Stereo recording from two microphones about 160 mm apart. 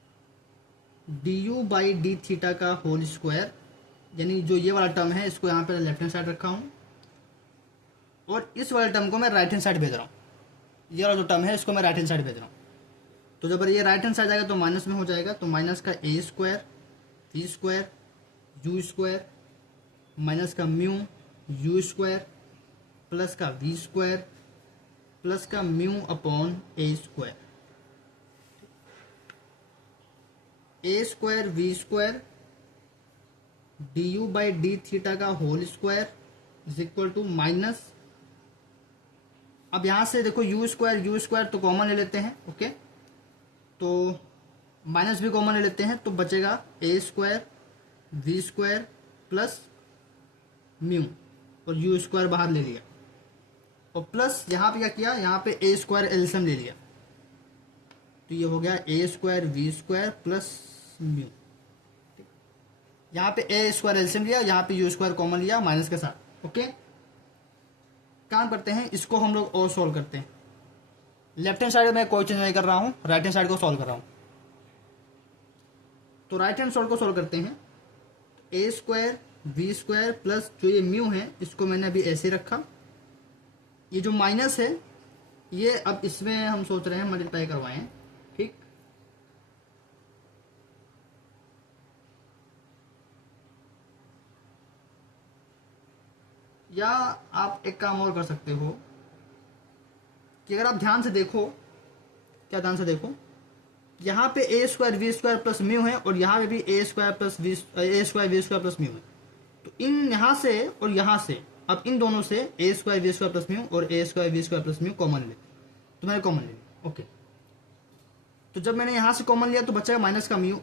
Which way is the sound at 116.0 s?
70° left (ahead or behind).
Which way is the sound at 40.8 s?
75° left (ahead or behind).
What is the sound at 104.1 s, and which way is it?
Speech, 45° left (ahead or behind).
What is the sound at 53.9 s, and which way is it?
Speech, 80° left.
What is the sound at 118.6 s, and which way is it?
Speech, 70° left (ahead or behind).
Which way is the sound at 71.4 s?
50° left (ahead or behind).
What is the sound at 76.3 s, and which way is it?
Speech, 90° left.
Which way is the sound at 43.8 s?
90° left.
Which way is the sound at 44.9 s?
75° left (ahead or behind).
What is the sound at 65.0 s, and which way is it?
Speech, 65° left (ahead or behind).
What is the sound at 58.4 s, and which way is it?
Speech, 80° left.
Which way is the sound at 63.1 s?
55° left (ahead or behind).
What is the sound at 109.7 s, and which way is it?
Speech, 50° left (ahead or behind).